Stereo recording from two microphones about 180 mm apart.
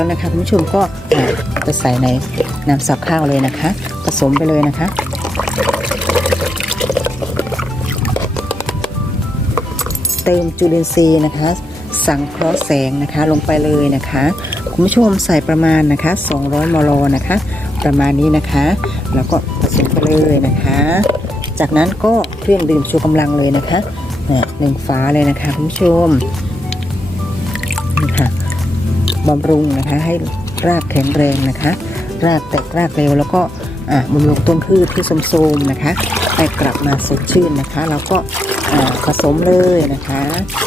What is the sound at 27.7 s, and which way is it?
Music, centre (ahead or behind).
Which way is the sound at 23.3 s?
20° left (ahead or behind).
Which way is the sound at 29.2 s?
25° left (ahead or behind).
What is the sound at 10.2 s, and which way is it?
Speech, 15° left (ahead or behind).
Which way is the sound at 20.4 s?
Centre (ahead or behind).